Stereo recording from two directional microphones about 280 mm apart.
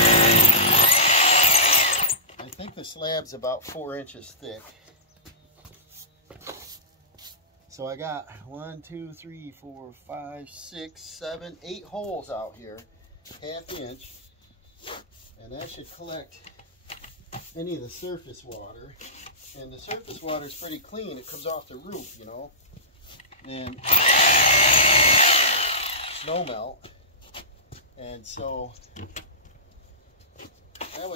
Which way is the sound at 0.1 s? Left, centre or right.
Left.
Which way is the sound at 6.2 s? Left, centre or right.
Centre.